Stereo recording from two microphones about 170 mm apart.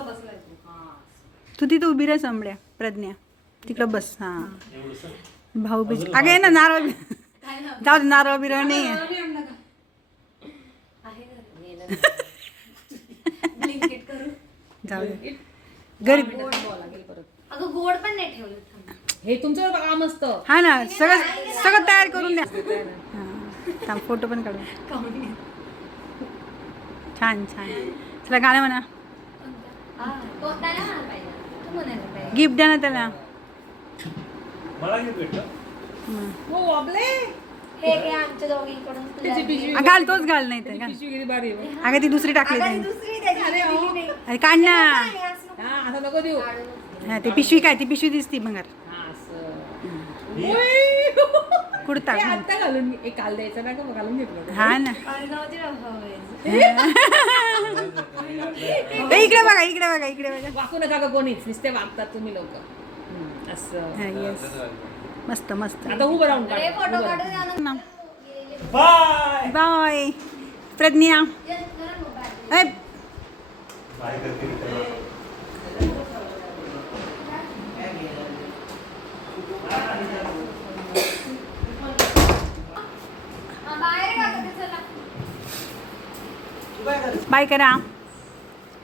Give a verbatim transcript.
तू तिथं उभी राह सांभळ्या प्रज्ञा तिकडं बस. हां भाऊबीज अगं आहे ना नारळ जाऊ दे नारळ बिरळ नाही आहे. जाऊ दे घरी अगं गोड पण नाही ठेवलं हे तुमचं काम असतं. हा ना सगळं सगळं तयार करून द्या. हां फोटो पण काढू. छान छान चला गाणं म्हणा. गिफ्ट द्या ना त्याला. घाल तोच घाल नाही तर अगं ती दुसरी टाकली अरे काढ ना. हा ती पिशवी काय ती पिशवी दिसती मगर कुर्ता घालून एक काल द्यायचा ना का घालून घेतलं. हा ना इकडे बघा इकडे बघा इकडे बघा. वाकू नका का कोणीच नुसते वागतात तुम्ही लोक असं. मस्त मस्त आता उभं राहून बाय बाय प्रज्ञा. बाय करा.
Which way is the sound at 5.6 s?
10° left (ahead or behind).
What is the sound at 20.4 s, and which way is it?
A woman's voice, 5° left (ahead or behind).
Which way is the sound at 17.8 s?
10° left (ahead or behind).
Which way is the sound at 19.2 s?
55° right (ahead or behind).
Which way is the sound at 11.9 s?
5° left (ahead or behind).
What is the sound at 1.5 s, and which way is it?
Speech, 5° left (ahead or behind).